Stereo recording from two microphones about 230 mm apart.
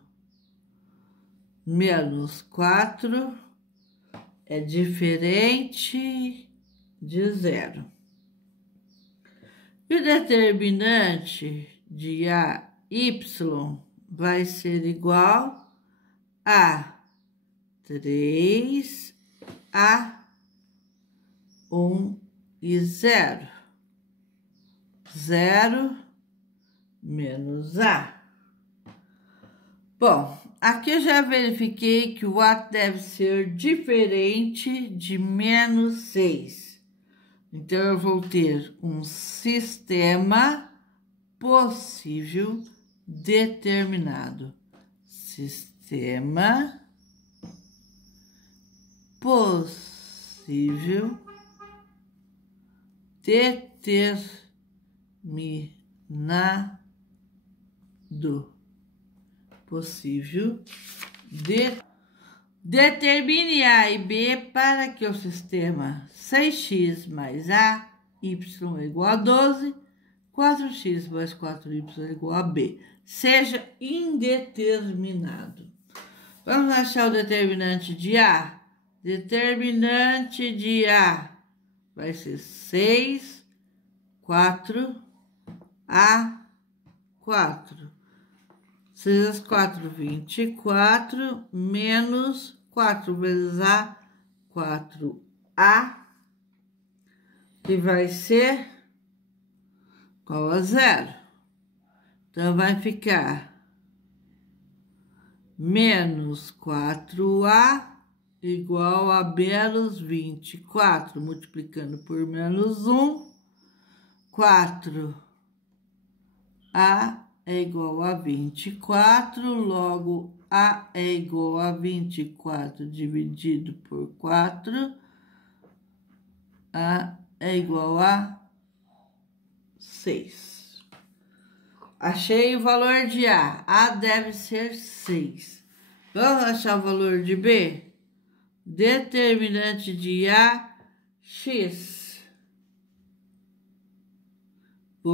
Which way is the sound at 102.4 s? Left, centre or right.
Left.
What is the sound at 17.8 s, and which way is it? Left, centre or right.
Speech, left.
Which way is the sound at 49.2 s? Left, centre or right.
Left.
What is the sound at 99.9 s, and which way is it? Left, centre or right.
Speech, left.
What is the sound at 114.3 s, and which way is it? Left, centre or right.
Speech, left.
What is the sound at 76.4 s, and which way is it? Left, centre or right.
A woman's voice, left.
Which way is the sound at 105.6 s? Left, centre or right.
Left.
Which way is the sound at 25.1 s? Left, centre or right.
Left.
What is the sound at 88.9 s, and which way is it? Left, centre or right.
Speech, left.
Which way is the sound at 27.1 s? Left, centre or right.
Left.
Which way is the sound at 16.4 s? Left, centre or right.
Left.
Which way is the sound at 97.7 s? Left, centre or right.
Left.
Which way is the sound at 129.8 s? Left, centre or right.
Left.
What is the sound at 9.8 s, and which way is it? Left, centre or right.
Speech, left.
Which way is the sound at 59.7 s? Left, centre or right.
Left.